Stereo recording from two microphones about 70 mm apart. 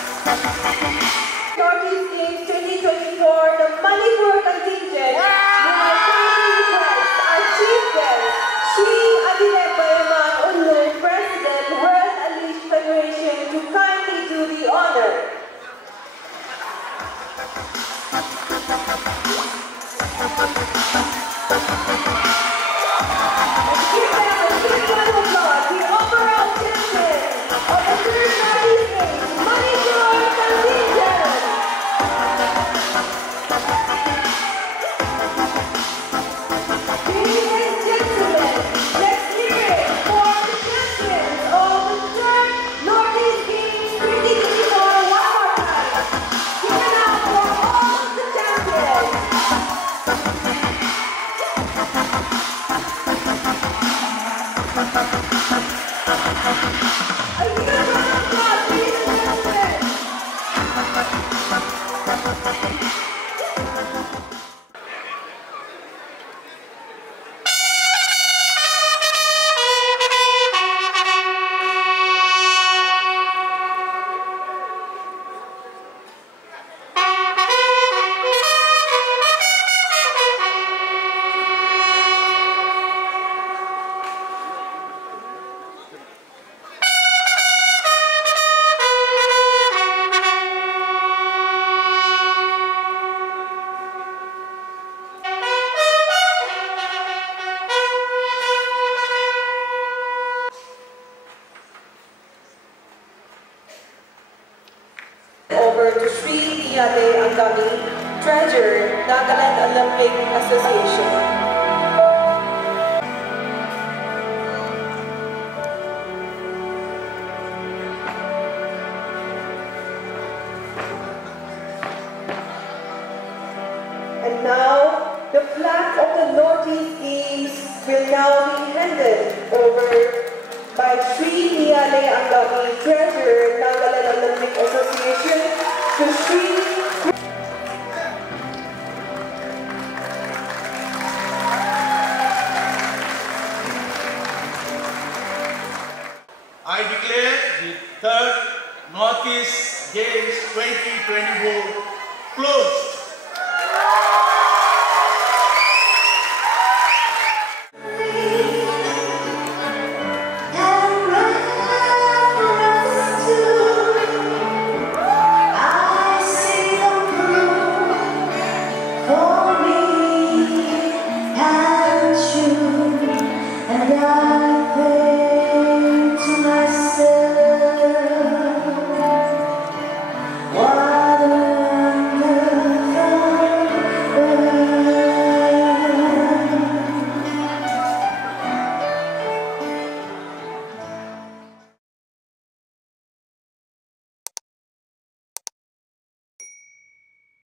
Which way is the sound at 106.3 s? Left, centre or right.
Right.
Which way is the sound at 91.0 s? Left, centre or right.
Right.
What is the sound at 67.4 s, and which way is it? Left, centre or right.
Trumpet, centre.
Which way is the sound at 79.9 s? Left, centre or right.
Right.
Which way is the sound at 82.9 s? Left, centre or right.
Right.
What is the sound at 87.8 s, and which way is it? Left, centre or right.
Trumpet, right.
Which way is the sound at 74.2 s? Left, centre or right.
Centre.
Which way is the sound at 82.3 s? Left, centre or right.
Right.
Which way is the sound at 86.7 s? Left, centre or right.
Right.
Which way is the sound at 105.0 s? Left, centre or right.
Centre.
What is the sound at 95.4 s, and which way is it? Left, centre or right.
Trumpet, centre.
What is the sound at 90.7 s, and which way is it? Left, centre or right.
Music, right.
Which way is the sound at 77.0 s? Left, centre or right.
Centre.